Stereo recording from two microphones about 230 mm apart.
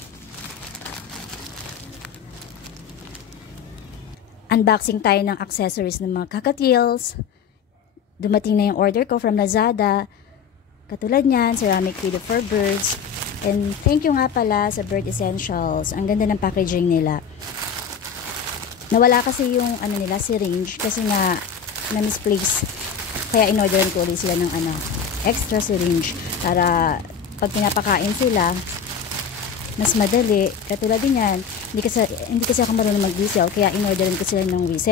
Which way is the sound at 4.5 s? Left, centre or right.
Left.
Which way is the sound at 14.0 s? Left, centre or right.
Left.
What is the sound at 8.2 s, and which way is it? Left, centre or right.
A woman's voice, left.